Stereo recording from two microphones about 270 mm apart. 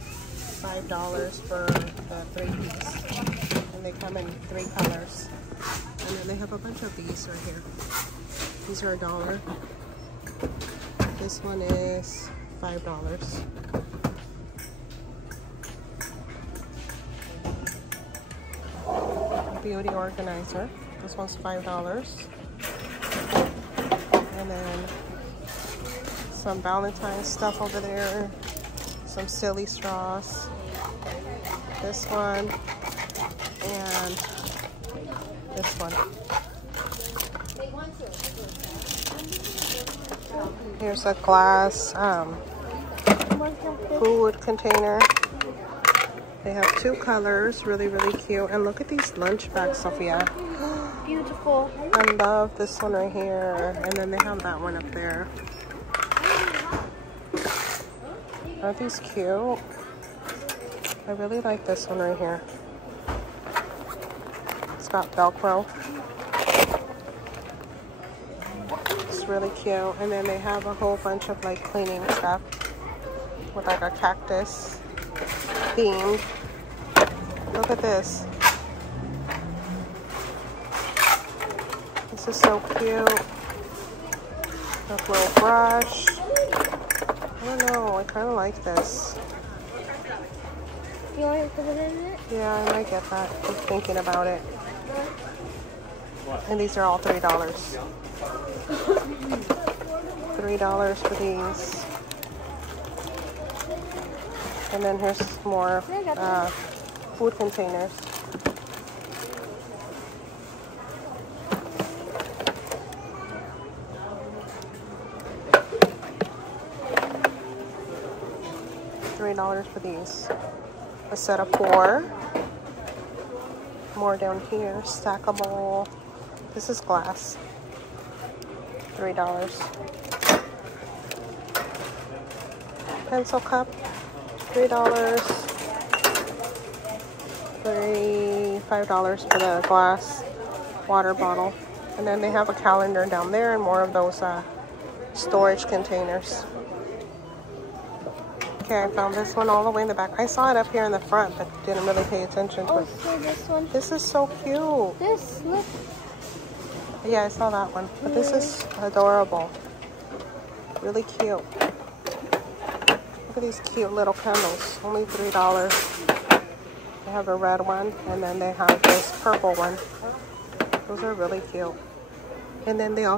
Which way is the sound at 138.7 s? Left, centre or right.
Centre.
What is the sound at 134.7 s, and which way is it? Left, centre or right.
Speech, centre.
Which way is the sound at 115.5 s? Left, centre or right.
Centre.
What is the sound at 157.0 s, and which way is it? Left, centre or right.
Speech, centre.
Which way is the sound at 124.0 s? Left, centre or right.
Centre.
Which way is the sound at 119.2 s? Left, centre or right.
Centre.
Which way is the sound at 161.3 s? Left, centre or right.
Centre.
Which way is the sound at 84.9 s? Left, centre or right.
Centre.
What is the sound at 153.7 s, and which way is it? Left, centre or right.
A woman's voice, right.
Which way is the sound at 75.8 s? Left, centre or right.
Right.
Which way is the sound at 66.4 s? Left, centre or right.
Right.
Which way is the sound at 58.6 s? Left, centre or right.
Centre.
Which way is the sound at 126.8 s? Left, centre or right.
Centre.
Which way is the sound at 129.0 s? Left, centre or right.
Centre.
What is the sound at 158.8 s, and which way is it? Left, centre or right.
Speech, centre.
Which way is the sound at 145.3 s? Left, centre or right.
Centre.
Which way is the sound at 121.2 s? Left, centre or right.
Centre.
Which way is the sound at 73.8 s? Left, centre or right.
Centre.